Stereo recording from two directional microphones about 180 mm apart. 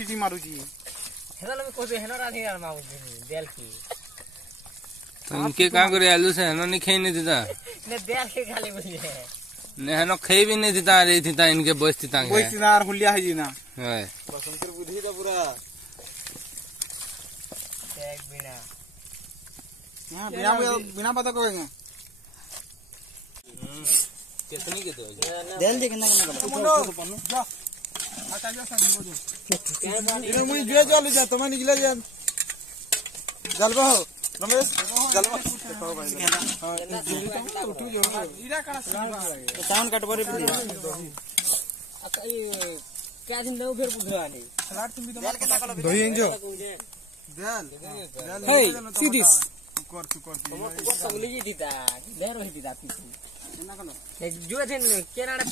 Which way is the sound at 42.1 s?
30° right (ahead or behind).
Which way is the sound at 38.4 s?
Centre (ahead or behind).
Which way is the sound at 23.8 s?
50° left (ahead or behind).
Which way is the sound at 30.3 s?
55° left (ahead or behind).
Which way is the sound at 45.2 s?
Centre (ahead or behind).